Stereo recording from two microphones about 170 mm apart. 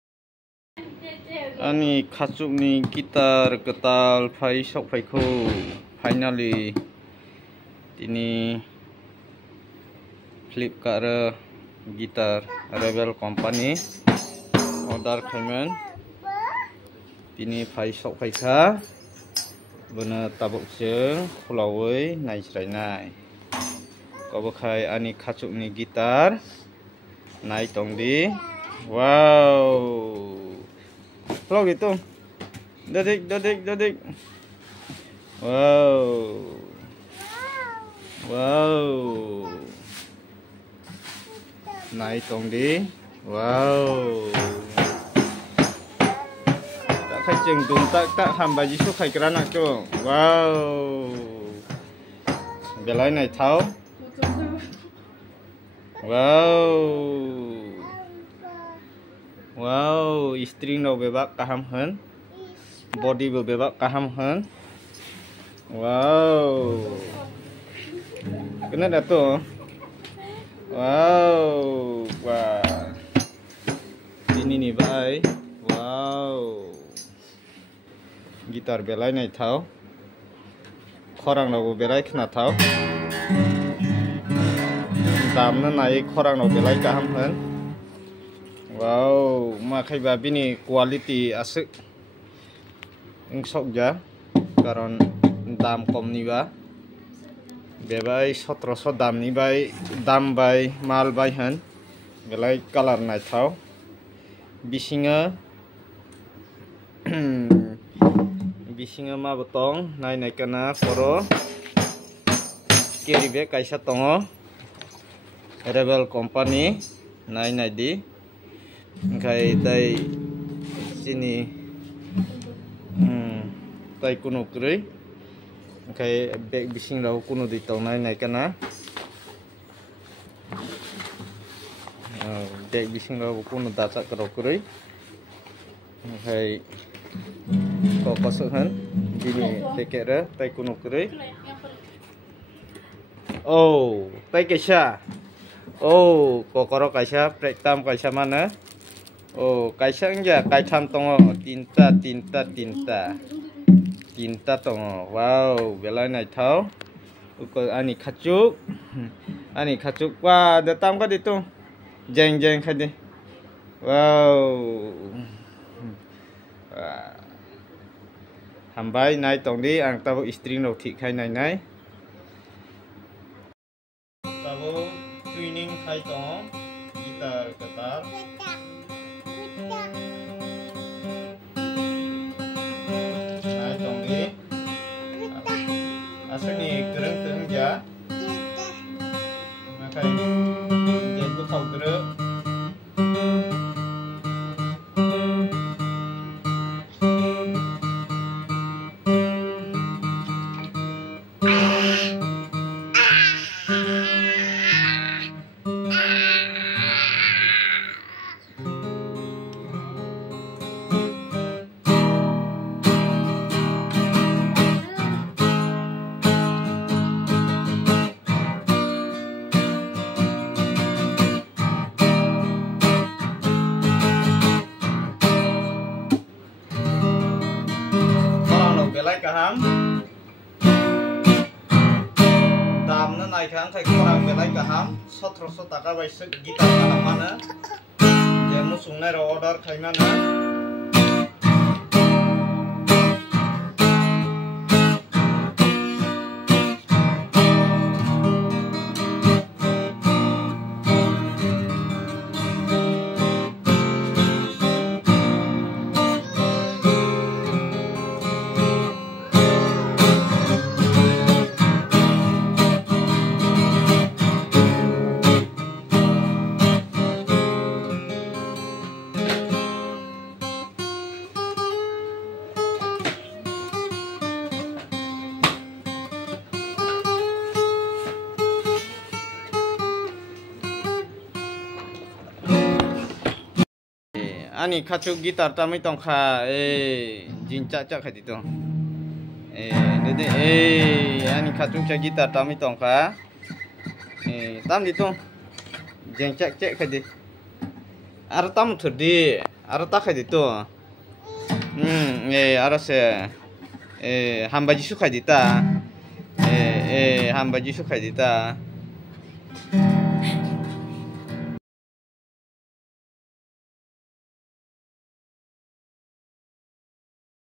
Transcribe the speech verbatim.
Ani khasuk ni gitar ketal phai sok phai ko finally ini Flipkart gitar Rebel company order khaiman ini phai sok phai kha bena tabuk jeng khulawai nai srainai kobokhai ani khasuk ni gitar nai tongdi. Wow, vlog itu dadik dadik dadik. Wow, wow, naik tongdi. Wow, tak kacang dum tak tak hamba jisu kai kerana tu. Wow, belai naik tahu. Wow, wow, istri no bebak kaham hen, body bo bebak kaham hen. Wow, kena dah tu. Wow, wah, ini nih bay. Wow, gitar belai naik tahu, korang no belai kena tahu. Damna naik korang no belai kaham hen. Wow, makai babi ni quality asik sok ja karon dam kom ni ba bebai seventeen hundred dam ni bai dam bai mal bai han belai color nai thau bisinga bisinga ma botong nai nai kana poro carry bag kaisa tongo Rebel company nai nai di kai tai sini hmm tai kuno krei kai bag bising lau kuno di tau nai nai kana bag bising lau kuno daca karo krei kai ko kosohan dini tekera tai kuno krei. Oh tai kaisa. Oh kokoro kaisa prektam kaisa mana. Oh, kaisa enggak, kaisam tongo, tinta, tinta, tinta, tinta tongo. Wow, belai naik tahu. Uko ani khacuk, ani khacuk. Wah, datang ka dito, jeng jeng kade. Wow, wah, hambai naik tong di, ang tahu istri no tik kai naik naik. Tapos tuining thai tong gitar ketar. Thai tong di. Asal ni gereng tereng ja. Makai jadi kau gereng. Belai kaham, dam na naik kaham, thay korang belai kaham, sotro sotaka baisek gitar kaham mana, je musung nai ro order khai mana. Ani kacuk gitar tamai tongkha, eh, jinca cak hati tu, eh, dede, eh, ani kacuk cak gitar tamai tongkha, eh, tam di tu, jinca cak hati, ar tam thudi, ar tak hati tu, hmm, eh, ar se, eh, hamba jisu hati ta, eh, eh, hamba jisu hati ta.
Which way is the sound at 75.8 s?
5° right (ahead or behind).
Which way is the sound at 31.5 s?
Centre (ahead or behind).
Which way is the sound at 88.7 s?
Centre (ahead or behind).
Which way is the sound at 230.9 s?
30° left (ahead or behind).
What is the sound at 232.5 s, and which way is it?
Guitar, 45° left (ahead or behind).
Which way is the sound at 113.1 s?
10° right (ahead or behind).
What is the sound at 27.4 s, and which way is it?
Speech, centre (ahead or behind).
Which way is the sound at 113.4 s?
10° right (ahead or behind).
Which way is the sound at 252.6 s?
20° left (ahead or behind).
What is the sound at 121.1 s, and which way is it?
Speech, 15° right (ahead or behind).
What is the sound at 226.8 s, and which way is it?
Music, 20° left (ahead or behind).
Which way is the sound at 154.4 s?
10° right (ahead or behind).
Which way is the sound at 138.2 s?
15° right (ahead or behind).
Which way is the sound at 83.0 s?
20° right (ahead or behind).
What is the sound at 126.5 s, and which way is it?
Speech, 20° right (ahead or behind).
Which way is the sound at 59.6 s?
5° right (ahead or behind).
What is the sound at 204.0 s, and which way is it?
Music, 30° left (ahead or behind).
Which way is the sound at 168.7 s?
5° left (ahead or behind).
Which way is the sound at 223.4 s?
25° left (ahead or behind).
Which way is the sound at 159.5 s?
Centre (ahead or behind).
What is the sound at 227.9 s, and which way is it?
Guitar, 25° left (ahead or behind).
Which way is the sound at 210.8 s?
20° left (ahead or behind).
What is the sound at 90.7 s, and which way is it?
Speech, centre (ahead or behind).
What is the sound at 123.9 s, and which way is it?
Speech, 5° right (ahead or behind).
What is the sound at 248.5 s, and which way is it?
Music, 20° left (ahead or behind).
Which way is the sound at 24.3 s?
Centre (ahead or behind).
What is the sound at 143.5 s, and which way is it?
Speech, centre (ahead or behind).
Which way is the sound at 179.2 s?
30° left (ahead or behind).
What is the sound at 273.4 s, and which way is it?
Music, 25° left (ahead or behind).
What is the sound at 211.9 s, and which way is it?
Guitar, 20° left (ahead or behind).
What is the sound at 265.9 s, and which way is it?
Music, 25° left (ahead or behind).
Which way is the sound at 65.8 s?
5° right (ahead or behind).